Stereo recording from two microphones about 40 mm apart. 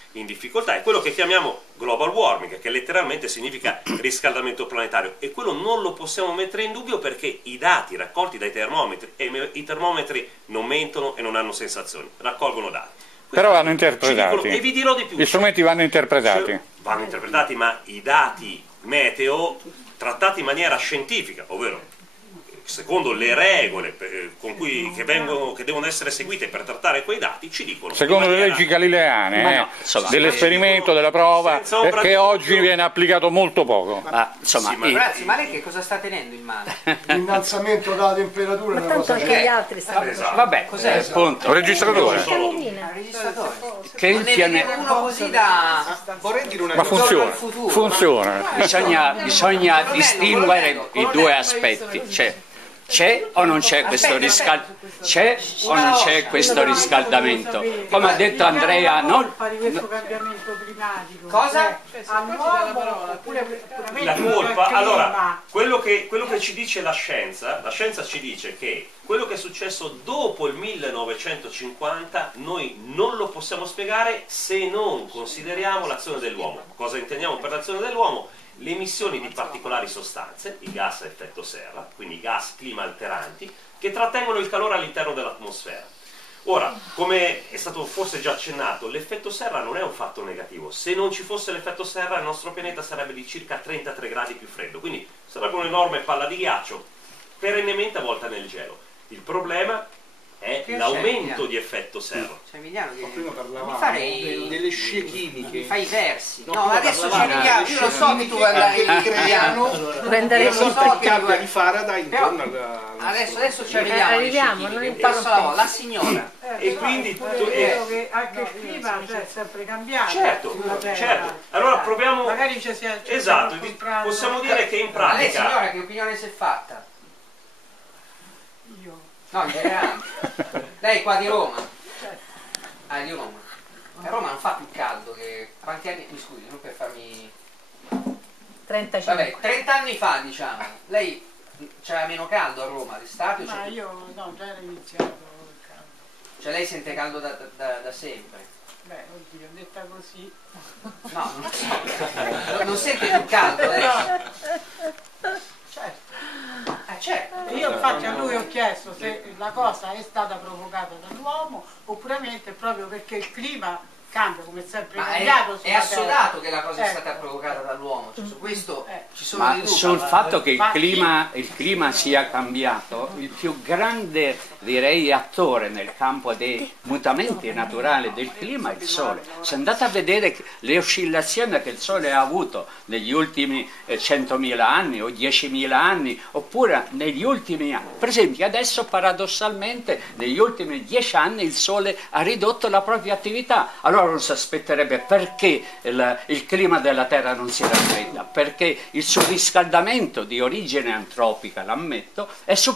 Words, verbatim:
in difficoltà, è quello che chiamiamo global warming, che letteralmente significa riscaldamento planetario, e quello non lo possiamo mettere in dubbio perché i dati raccolti dai termometri, e i termometri non mentono e non hanno sensazioni, raccolgono dati. Quindi, però vanno interpretati. E vi dirò di più. Gli strumenti vanno interpretati. Cioè, vanno interpretati, ma i dati meteo trattati in maniera scientifica, ovvero secondo le regole con cui, che, vengono, che devono essere seguite per trattare quei dati, ci dicono secondo maniera... le leggi galileane, no, eh, dell'esperimento, della prova, che oggi viene applicato molto poco. Ma, insomma, sì, ma, i... Grazie, ma lei che cosa sta tenendo in mano? L'innalzamento della temperatura, ma tanto anche gli altri stanno esatto. Vabbè, cos'è? Esatto. Punto. Un registratore. Un registratore. Che insieme uno così da vorrei dire una ma cosa funziona. Funziona. Bisogna, bisogna distinguere i due aspetti. Cioè, c'è o non c'è questo riscaldamento? C'è o non c'è questo riscaldamento? Come ha detto Andrea, non questo cambiamento climatico. Cosa? La colpa, allora, quello che, quello che ci dice la scienza, la scienza ci dice che quello che è successo dopo il millenovecentocinquanta noi non lo possiamo spiegare se non consideriamo l'azione dell'uomo. Cosa intendiamo per l'azione dell'uomo? Le emissioni di particolari sostanze, i gas a effetto serra, quindi i gas clima alteranti, che trattengono il calore all'interno dell'atmosfera. Ora, come è stato forse già accennato, l'effetto serra non è un fatto negativo. Se non ci fosse l'effetto serra, il nostro pianeta sarebbe di circa trentatré gradi più freddo, quindi sarebbe un'enorme palla di ghiaccio, perennemente avvolta nel gelo. Il problema è l'aumento di effetto serra. C'è Emiliano che prima parlavamo farei... delle scie chimiche. Mi fai i versi. No, no adesso c'è Emiliano, io lo so che tu vai a creano la sorta di Faraday intorno alla... Adesso, adesso c'è Emiliano. Arriviamo, non imparo la signora. E quindi tutto è... anche il clima è sempre cambiato. Certo, certo. Allora proviamo... Magari ci sia... Esatto, possiamo dire che in pratica... Ma lei signora che opinione si è fatta? Io... No, in generale. Lei qua di Roma. Ah, di Roma. A Roma non fa più caldo che... Quanti anni... Mi scusi, non per farmi... trentacinque. Vabbè, trenta anni fa, diciamo. Lei c'era meno caldo a Roma d'estate? Ma io no, già era iniziato il caldo. Cioè lei sente caldo da, da, da sempre? Beh, oddio, detta così... No, non so. Non, non sente più caldo adesso? Certo. Ah, certo. Io infatti a lui ho chiesto se la cosa è stata provocata dall'uomo oppure proprio perché il clima cambia, come sempre ma cambiato. È, è assodato che la cosa eh. è stata provocata dall'uomo, cioè, su questo eh. ci sono ma sul ma, fatto che il clima, il clima sia cambiato, il più grande direi attore nel campo dei mutamenti naturali del clima è il Sole. Se andate a vedere le oscillazioni che il Sole ha avuto negli ultimi eh, centomila anni o diecimila anni, oppure negli ultimi anni, per esempio adesso paradossalmente negli ultimi dieci anni il Sole ha ridotto la propria attività. Allora non si aspetterebbe perché il, il clima della Terra non si raffredda, perché il suo riscaldamento di origine antropica, l'ammetto, è superiore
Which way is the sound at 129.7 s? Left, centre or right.
Left.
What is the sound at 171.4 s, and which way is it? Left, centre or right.
Speech, right.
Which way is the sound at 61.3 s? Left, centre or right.
Left.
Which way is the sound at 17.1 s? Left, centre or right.
Centre.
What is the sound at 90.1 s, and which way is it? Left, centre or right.
Speech, left.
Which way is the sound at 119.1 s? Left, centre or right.
Left.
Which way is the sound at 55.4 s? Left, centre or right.
Left.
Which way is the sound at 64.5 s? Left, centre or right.
Centre.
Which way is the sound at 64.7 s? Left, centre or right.
Centre.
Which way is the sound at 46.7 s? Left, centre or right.
Right.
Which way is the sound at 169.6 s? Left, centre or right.
Right.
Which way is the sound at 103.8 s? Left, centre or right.
Left.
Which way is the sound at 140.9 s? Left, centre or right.
Left.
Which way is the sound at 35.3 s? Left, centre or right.
Left.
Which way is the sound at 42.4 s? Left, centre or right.
Centre.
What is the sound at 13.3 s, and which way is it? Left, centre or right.
Speech, right.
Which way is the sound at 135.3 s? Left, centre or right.
Centre.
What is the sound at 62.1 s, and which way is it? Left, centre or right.
A man's voice, centre.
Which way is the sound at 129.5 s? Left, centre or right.
Left.